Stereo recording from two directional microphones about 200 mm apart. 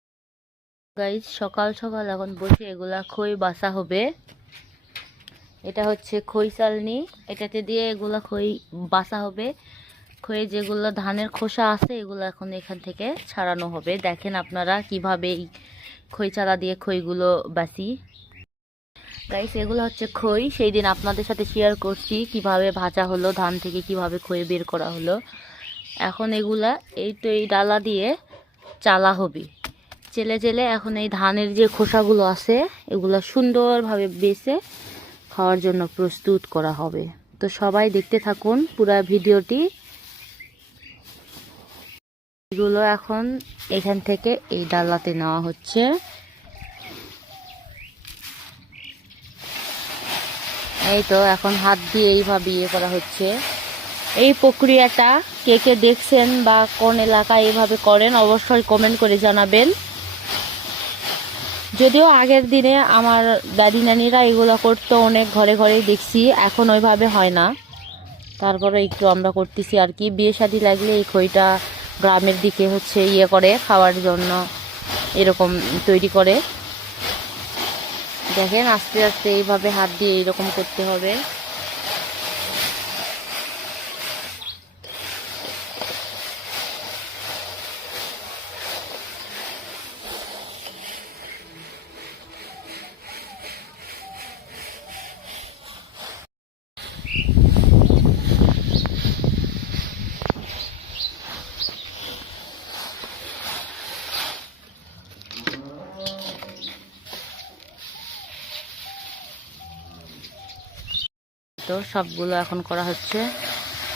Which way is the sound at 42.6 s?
10° right (ahead or behind).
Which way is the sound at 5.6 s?
15° right (ahead or behind).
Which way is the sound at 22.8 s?
5° right (ahead or behind).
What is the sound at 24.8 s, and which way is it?
Speech, 10° left (ahead or behind).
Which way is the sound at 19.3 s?
10° right (ahead or behind).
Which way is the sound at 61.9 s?
35° right (ahead or behind).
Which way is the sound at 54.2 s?
30° right (ahead or behind).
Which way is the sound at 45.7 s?
25° right (ahead or behind).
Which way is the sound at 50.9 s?
15° right (ahead or behind).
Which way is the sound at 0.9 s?
Centre (ahead or behind).